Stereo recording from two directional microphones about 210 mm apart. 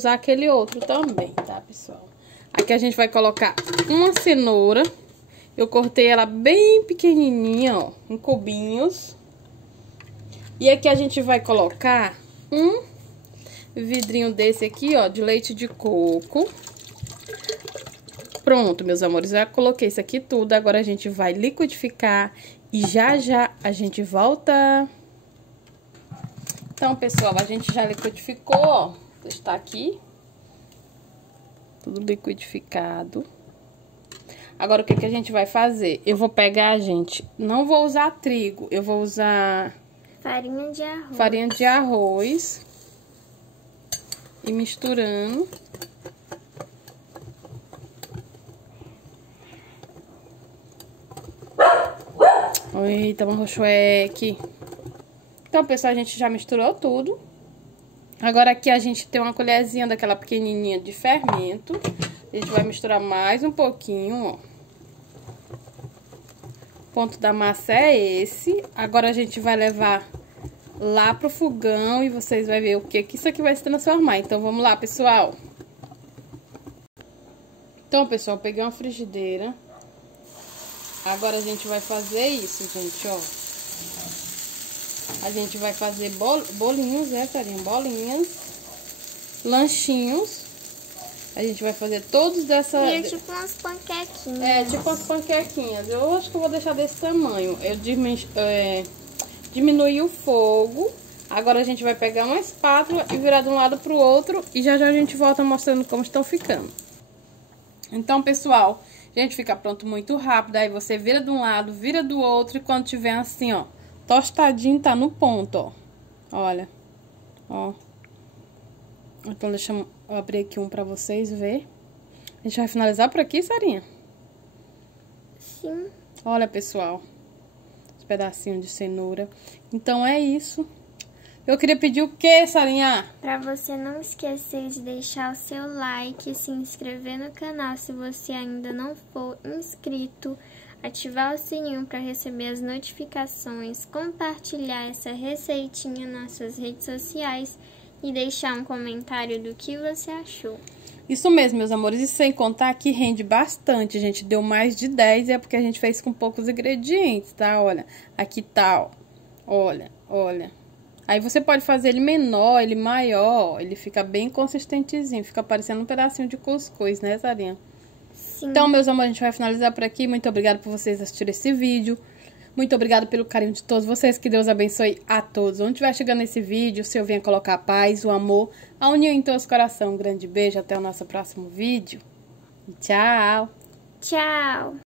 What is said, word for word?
usar aquele outro também, tá, pessoal? Aqui a gente vai colocar uma cenoura. Eu cortei ela bem pequenininha, ó, em cubinhos. E aqui a gente vai colocar um vidrinho desse aqui, ó, de leite de coco. Pronto, meus amores, já coloquei isso aqui tudo. Agora a gente vai liquidificar e já já a gente volta. Então, pessoal, a gente já liquidificou, ó. Está aqui. Tudo liquidificado. Agora, o que que a gente vai fazer? Eu vou pegar, gente, não vou usar trigo, eu vou usar... Farinha de arroz. Farinha de arroz. E misturando. Eita, marrochoeque. Então, pessoal, a gente já misturou tudo. Agora aqui a gente tem uma colherzinha daquela pequenininha de fermento. A gente vai misturar mais um pouquinho, ó. O ponto da massa é esse. Agora a gente vai levar lá pro fogão e vocês vão ver o que que isso aqui vai se transformar. Então, vamos lá, pessoal. Então, pessoal, eu peguei uma frigideira. Agora a gente vai fazer isso, gente, ó. A gente vai fazer bol, bolinhos, né, carinho? Bolinhas, lanchinhos. A gente vai fazer todos dessa... E é tipo umas panquequinhas. É, tipo umas panquequinhas. Eu acho que eu vou deixar desse tamanho. Eu diminu... é, diminuí o fogo. Agora a gente vai pegar uma espátula e virar de um lado pro outro. E já já a gente volta mostrando como estão ficando. Então, pessoal, gente, fica pronto muito rápido. Aí você vira de um lado, vira do outro. E quando tiver assim, ó, tostadinho, tá no ponto, ó. Olha, ó. Então, deixa eu abrir aqui um pra vocês verem. A gente vai finalizar por aqui, Sarinha? Sim. Olha, pessoal. Os pedacinhos de cenoura. Então, é isso. Eu queria pedir o quê, Sarinha? Pra você não esquecer de deixar o seu like, se inscrever no canal se você ainda não for inscrito, ativar o sininho para receber as notificações, compartilhar essa receitinha nas suas redes sociais e deixar um comentário do que você achou. Isso mesmo, meus amores. E sem contar que rende bastante, gente. Deu mais de dez e é porque a gente fez com poucos ingredientes, tá? Olha, aqui tá, ó. Olha, olha. Aí você pode fazer ele menor, ele maior. Ele fica bem consistentezinho. Fica parecendo um pedacinho de cuscuz, né, Sarinha? Sim. Então, meus amores, a gente vai finalizar por aqui. Muito obrigada por vocês assistirem esse vídeo. Muito obrigada pelo carinho de todos vocês. Que Deus abençoe a todos. Onde estiver chegando esse vídeo, o Senhor venha colocar a paz, o amor, a união em todos os corações. Um grande beijo. Até o nosso próximo vídeo. E tchau. Tchau.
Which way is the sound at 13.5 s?
50° right (ahead or behind).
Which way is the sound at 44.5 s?
45° right (ahead or behind).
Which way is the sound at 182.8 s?
40° right (ahead or behind).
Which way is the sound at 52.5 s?
50° right (ahead or behind).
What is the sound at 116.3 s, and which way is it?
A woman's voice, 40° right (ahead or behind).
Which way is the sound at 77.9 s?
40° right (ahead or behind).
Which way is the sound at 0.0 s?
45° right (ahead or behind).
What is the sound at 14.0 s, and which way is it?
Speech, 55° right (ahead or behind).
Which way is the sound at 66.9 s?
45° right (ahead or behind).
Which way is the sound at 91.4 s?
40° right (ahead or behind).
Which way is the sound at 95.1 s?
35° right (ahead or behind).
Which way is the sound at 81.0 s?
35° right (ahead or behind).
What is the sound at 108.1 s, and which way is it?
Speech, 50° right (ahead or behind).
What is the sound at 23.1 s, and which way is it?
Speech, 45° right (ahead or behind).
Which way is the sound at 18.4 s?
45° right (ahead or behind).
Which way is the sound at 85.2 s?
40° right (ahead or behind).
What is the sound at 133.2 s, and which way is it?
A woman's voice, 10° left (ahead or behind).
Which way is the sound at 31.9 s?
45° right (ahead or behind).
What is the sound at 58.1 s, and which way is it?
A woman's voice, 40° right (ahead or behind).